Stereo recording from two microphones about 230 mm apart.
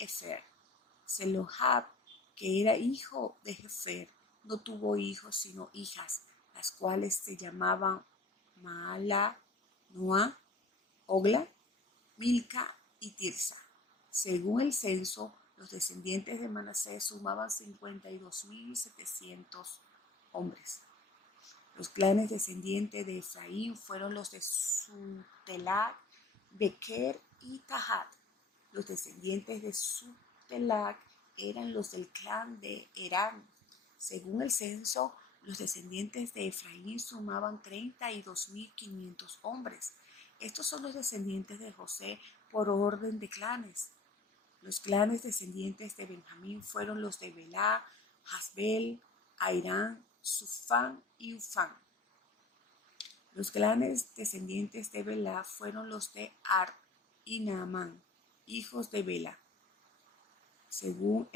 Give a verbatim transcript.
Efer. Zelohab, que era hijo de Jefer, no tuvo hijos sino hijas, las cuales se llamaban Maala, Noa, Ogla, Milca y Tirsa. Según el censo, los descendientes de Manasés sumaban cincuenta y dos mil setecientos hombres. Los clanes descendientes de Efraín fueron los de Sutelac, Bequer y Tahat. Los descendientes de Sutelac eran los del clan de Herán. Según el censo, los descendientes de Efraín sumaban treinta y dos mil quinientos hombres. Estos son los descendientes de José por orden de clanes. Los clanes descendientes de Benjamín fueron los de Belá, Hasbel, Airán, Sufán y Ufán. Los clanes descendientes de Belá fueron los de Ard y Naamán, hijos de Bela. Según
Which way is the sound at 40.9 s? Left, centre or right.
Left.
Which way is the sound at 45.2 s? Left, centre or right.
Left.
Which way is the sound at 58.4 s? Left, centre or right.
Left.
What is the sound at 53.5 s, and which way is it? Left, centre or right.
Speech, left.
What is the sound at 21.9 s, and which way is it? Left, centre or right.
Speech, left.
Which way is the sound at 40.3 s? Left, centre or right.
Left.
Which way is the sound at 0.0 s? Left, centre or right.
Left.